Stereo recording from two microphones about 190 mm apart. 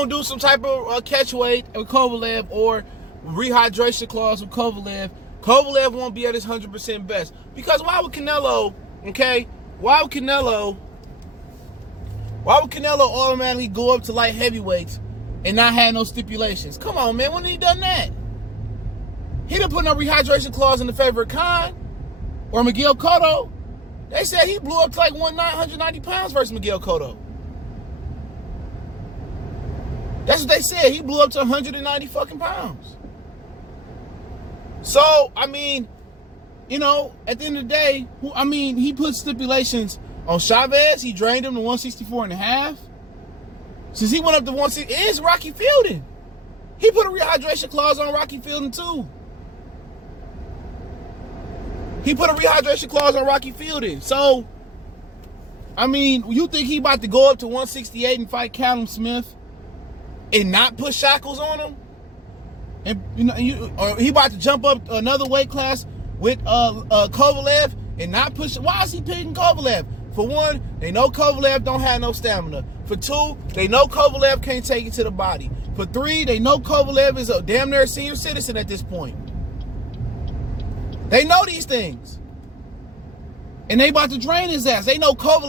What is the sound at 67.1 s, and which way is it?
Speech, 15° right (ahead or behind).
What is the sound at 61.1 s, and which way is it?
A man's voice, 10° right (ahead or behind).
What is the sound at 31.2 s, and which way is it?
Speech, 15° right (ahead or behind).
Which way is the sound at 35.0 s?
45° right (ahead or behind).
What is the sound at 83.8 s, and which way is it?
Speech, 15° right (ahead or behind).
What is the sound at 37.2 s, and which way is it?
A man's voice, 15° right (ahead or behind).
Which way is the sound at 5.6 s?
5° right (ahead or behind).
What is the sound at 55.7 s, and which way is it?
Speech, 20° right (ahead or behind).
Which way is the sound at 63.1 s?
20° right (ahead or behind).